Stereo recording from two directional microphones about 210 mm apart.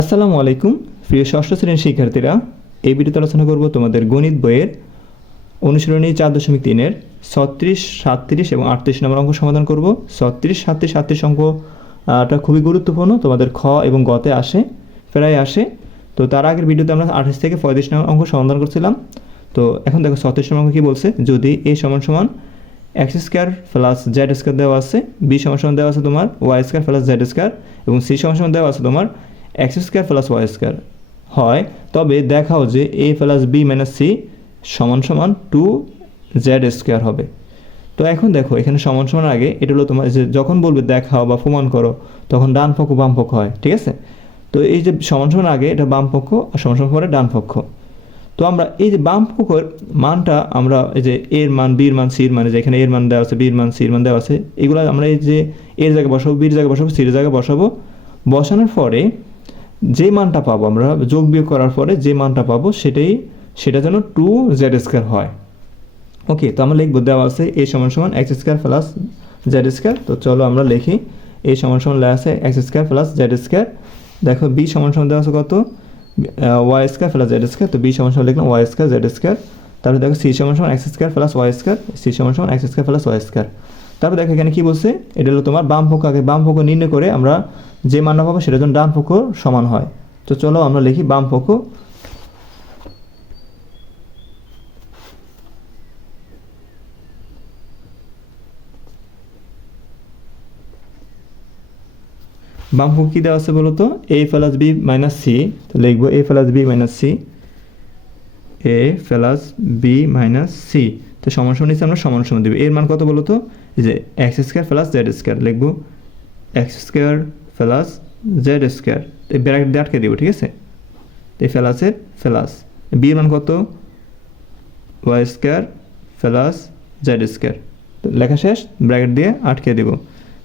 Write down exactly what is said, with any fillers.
আসসালামু আলাইকুম প্রিয় ষষ্ঠ শ্রেণীর শিক্ষার্থীরা, এই ভিডিওতে আলোচনা করব তোমাদের গণিত বইয়ের অনুশীলনী চার দশমিক তিনের ছত্রিশ সাতত্রিশ এবং আটত্রিশ নম্বর অঙ্ক সমাধান করব। ছত্রিশ সাতত্রিশ আটত্রিশ অঙ্কটা খুবই গুরুত্বপূর্ণ, তোমাদের খ এবং গতে আসে, প্রায় আসে। তো তার আগের ভিডিওতে আমরা আঠাশ থেকে পঁয়ত্রিশ নম্বর অঙ্ক সমাধান করছিলাম। তো এখন দেখো ছত্রিশ নম্বর অঙ্ক কী বলছে, যদি এ সমান সমান x square plus Z square দেওয়া আছে, বি সমান সমান দেওয়া আছে তোমার Y square plus Z square এবং সি সমান সমান দেওয়া আছে তোমার x square plus Y square হয়, তবে দেখাও যে এ প্লাস বি মাইনাস সি সমান সমান টু জেড স্কোয়ার হবে। তো এখন দেখো এখানে সমান সমান আগে এটা হলো তোমার যে যখন বলবে দেখাও বা প্রমাণ করো তখন ডান পক্ষ বাম পক্ষ হয়, ঠিক আছে। তো এই যে সমান সমান আগে এটা বাম পক্ষ আর সমান সমান পরে ডান পক্ষ। তো আমরা এই যে বাম পক্ষের মানটা আমরা এই যে এর মান বির মান সির মানে যেখানে এর মান দেওয়া আছে বির মান সির মান দেওয়া আছে এগুলো আমরা এই যে এর জায়গায় বসাবো, বির জায়গায় বসাবো, সির জায়গায় বসাবো। বসানোর পরে যে মানটা পাবো আমরা যোগ বিয়োগ করার পরে যে মানটা পাবো সেটাই সেটা যেন টু জেড স্কোয়ার হয়। ওকে, তো আমরা লিখবো দেওয়া আছে এ সমান সমান x square plus Z square. তো চলো আমরা লিখি এ সমান সমান দেওয়া আছে x square plus Z square. দেখো বি সমান সমান দেওয়া আছে কত Y square plus Z square. তো বি সমান সমান লিখলাম ওয়াই স্কোয়ার জেড স্কোয়ার। তারপরে দেখো সি সমান সমান x square plus Y square, C সমান সমান x square plus Y square. তারপর দেখো এখানে কী বলছে, এটা হলো তোমার বাম পক্ষ, আগে বাম পক্ষ নির্ণয় করে আমরা যে মানটা পাবো সেটা যেন ডান পক্ষ সমান হয়। তো চলো আমরা লিখি বাম পক্ষ বাম পক্ষ কী দেওয়া আছে বলো তো, এ প্লাস বি মাইনাস সি। তো লিখবো এ প্লাস বি মাইনাস সি, এ প্লাস বি মাইনাস সি। তো সমান সমান নিচে আমরা সমান সমান দেবো। এর মান কত বলো তো, যে x square plus Z square. লিখবো x square plus Z square, এই ব্র্যাকেট দিয়ে আটকে দেবো, ঠিক আছে। এই প্লাসের প্লাস বি এর মান কত Y square plus Z square. তো লেখা শেষ, ব্র্যাকেট দিয়ে আটকে দেবো।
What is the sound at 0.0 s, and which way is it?
Speech, 25° left (ahead or behind).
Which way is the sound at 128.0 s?
30° left (ahead or behind).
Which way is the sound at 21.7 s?
35° left (ahead or behind).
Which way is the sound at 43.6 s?
25° left (ahead or behind).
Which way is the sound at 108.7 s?
50° left (ahead or behind).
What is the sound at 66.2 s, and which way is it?
Speech, 25° left (ahead or behind).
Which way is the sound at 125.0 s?
45° left (ahead or behind).